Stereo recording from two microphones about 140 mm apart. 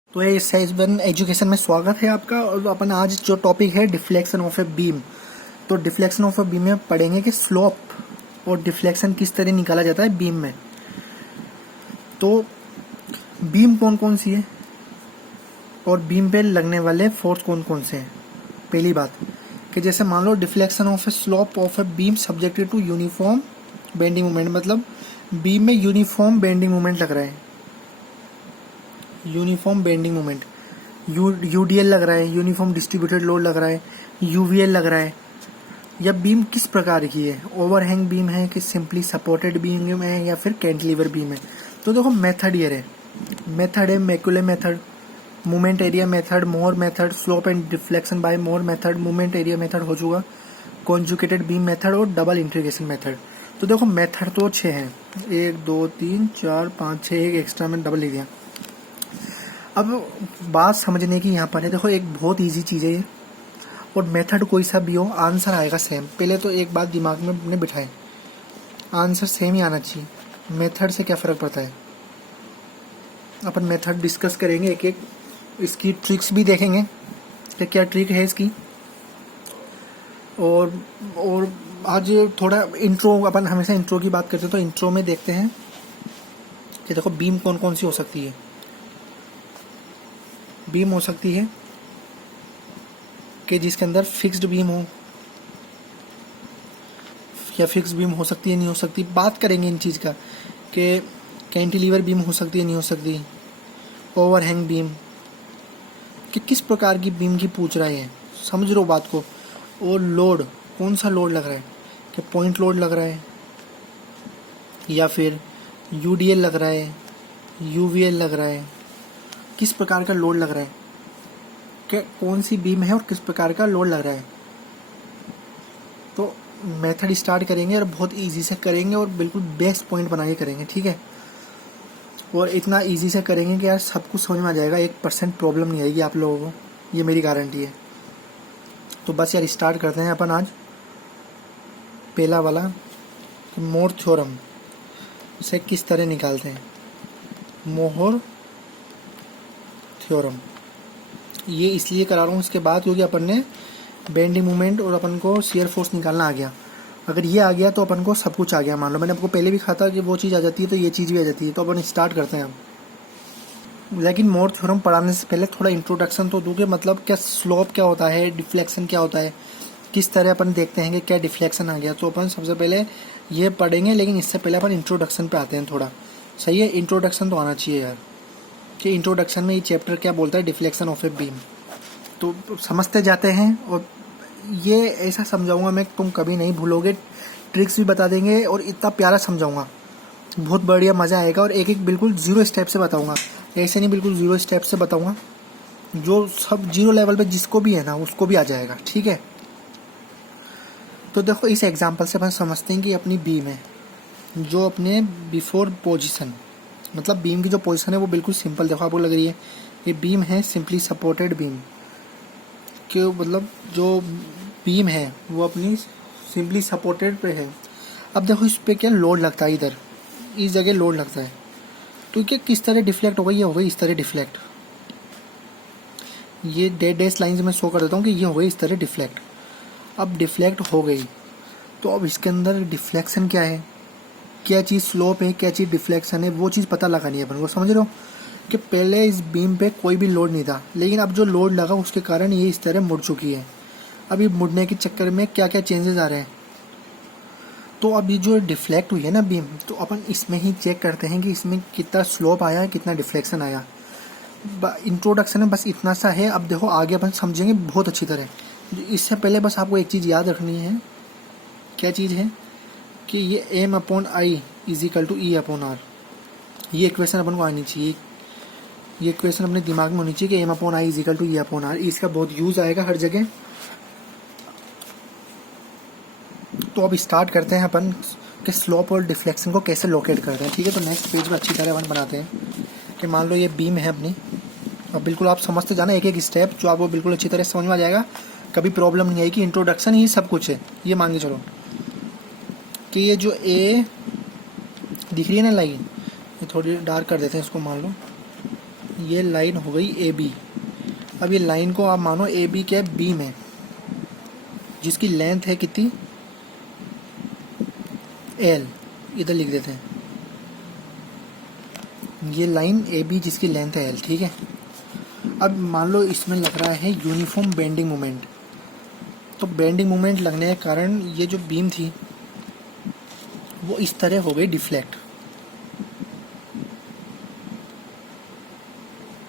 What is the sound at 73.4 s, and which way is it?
Speech, 30° right (ahead or behind).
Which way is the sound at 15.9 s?
15° right (ahead or behind).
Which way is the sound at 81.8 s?
30° right (ahead or behind).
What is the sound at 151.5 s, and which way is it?
Speech, 40° right (ahead or behind).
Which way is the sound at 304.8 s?
40° right (ahead or behind).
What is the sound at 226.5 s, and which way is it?
Speech, 30° right (ahead or behind).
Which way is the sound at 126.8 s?
30° right (ahead or behind).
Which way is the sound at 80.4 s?
20° right (ahead or behind).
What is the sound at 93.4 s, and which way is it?
Speech, 45° right (ahead or behind).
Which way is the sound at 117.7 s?
35° right (ahead or behind).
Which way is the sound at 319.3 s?
30° right (ahead or behind).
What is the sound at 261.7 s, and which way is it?
Speech, 35° right (ahead or behind).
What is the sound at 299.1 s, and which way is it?
Speech, 45° right (ahead or behind).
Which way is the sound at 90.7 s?
55° right (ahead or behind).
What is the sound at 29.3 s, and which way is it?
Speech, 40° right (ahead or behind).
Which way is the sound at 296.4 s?
45° right (ahead or behind).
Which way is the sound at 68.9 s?
25° right (ahead or behind).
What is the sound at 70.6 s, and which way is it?
Speech, 30° right (ahead or behind).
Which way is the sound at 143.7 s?
40° right (ahead or behind).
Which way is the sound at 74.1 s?
15° right (ahead or behind).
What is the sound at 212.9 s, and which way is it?
Speech, 30° right (ahead or behind).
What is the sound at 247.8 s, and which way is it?
Speech, 30° right (ahead or behind).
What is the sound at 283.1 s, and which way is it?
Speech, 40° right (ahead or behind).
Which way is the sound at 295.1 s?
30° right (ahead or behind).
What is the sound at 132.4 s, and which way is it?
Speech, 25° right (ahead or behind).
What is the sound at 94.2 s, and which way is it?
Speech, 45° right (ahead or behind).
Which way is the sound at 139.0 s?
25° right (ahead or behind).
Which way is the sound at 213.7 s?
40° right (ahead or behind).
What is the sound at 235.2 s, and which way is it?
Speech, 25° right (ahead or behind).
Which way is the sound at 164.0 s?
20° right (ahead or behind).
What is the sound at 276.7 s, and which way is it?
Speech, 25° right (ahead or behind).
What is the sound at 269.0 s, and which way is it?
Speech, 35° right (ahead or behind).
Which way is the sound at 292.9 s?
40° right (ahead or behind).